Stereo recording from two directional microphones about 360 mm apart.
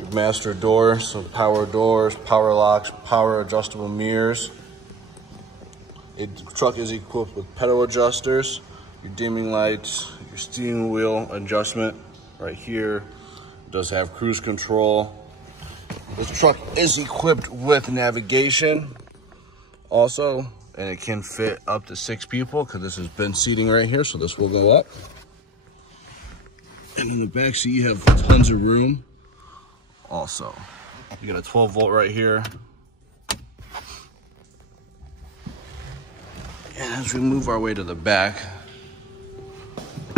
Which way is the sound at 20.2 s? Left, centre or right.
Centre.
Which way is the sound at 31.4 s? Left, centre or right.
Right.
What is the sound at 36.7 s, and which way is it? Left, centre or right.
Speech, centre.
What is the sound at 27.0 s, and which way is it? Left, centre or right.
Speech, centre.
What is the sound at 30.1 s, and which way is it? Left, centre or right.
Speech, centre.